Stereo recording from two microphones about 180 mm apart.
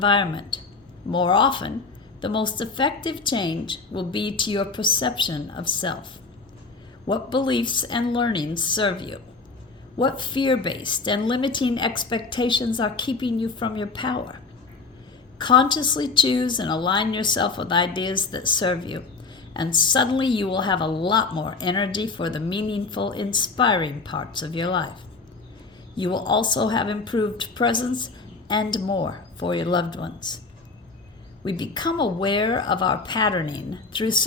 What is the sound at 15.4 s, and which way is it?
A woman's voice, 25° left (ahead or behind).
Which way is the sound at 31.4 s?
25° left (ahead or behind).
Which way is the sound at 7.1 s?
25° left (ahead or behind).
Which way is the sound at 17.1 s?
25° left (ahead or behind).